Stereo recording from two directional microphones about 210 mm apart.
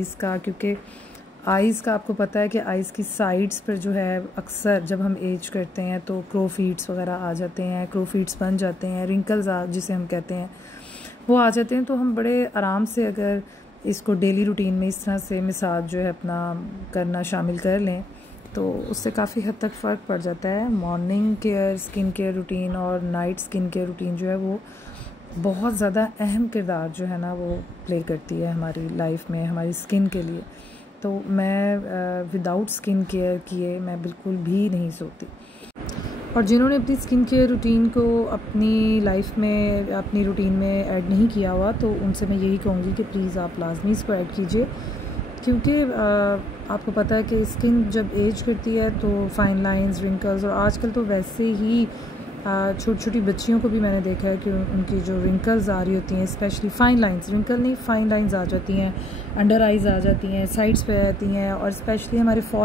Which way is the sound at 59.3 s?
30° left (ahead or behind).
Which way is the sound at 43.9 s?
20° left (ahead or behind).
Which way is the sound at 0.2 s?
10° left (ahead or behind).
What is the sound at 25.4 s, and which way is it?
Speech, 10° left (ahead or behind).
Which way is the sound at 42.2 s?
20° left (ahead or behind).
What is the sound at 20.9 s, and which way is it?
Speech, 15° left (ahead or behind).